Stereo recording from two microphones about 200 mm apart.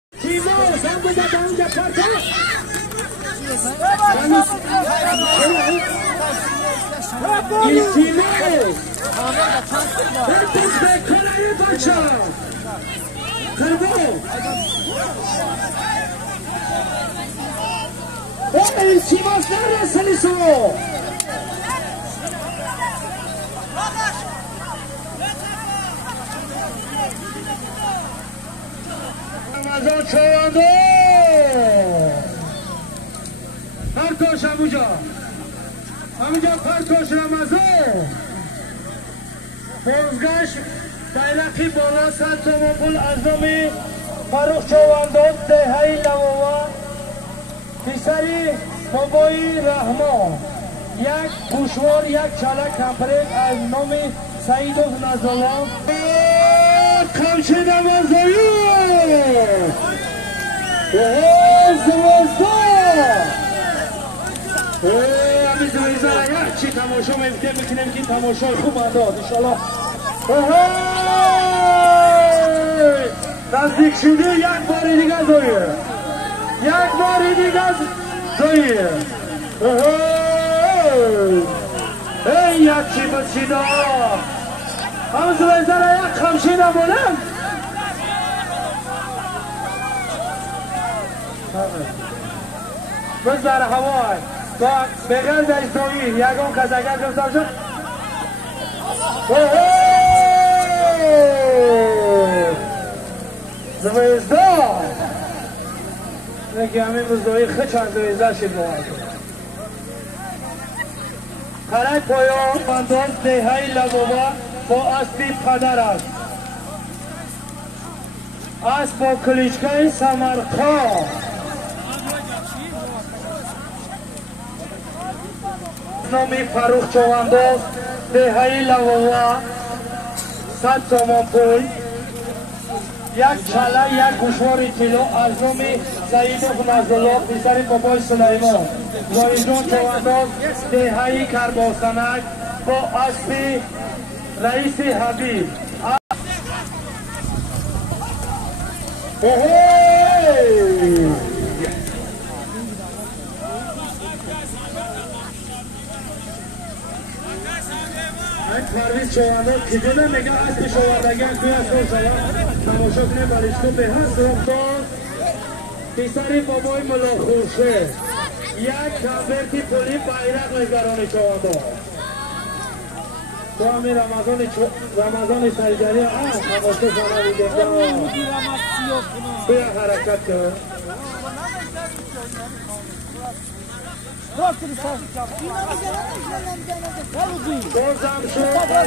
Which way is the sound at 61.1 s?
30° left (ahead or behind).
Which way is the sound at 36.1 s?
65° left (ahead or behind).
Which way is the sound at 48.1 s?
15° left (ahead or behind).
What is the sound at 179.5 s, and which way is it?
Speech, 55° left (ahead or behind).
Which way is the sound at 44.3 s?
15° left (ahead or behind).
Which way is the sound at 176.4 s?
60° left (ahead or behind).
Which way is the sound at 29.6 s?
45° left (ahead or behind).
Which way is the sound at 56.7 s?
85° left.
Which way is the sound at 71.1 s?
5° left (ahead or behind).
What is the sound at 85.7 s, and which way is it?
Speech, 10° left (ahead or behind).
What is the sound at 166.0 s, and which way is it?
Speech, 70° left (ahead or behind).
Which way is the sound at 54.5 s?
25° left (ahead or behind).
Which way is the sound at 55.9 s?
45° left (ahead or behind).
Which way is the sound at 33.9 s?
65° left (ahead or behind).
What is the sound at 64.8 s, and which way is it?
Speech, 50° left (ahead or behind).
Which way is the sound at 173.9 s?
55° left (ahead or behind).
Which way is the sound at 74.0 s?
10° right (ahead or behind).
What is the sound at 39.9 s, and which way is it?
Speech, 90° left.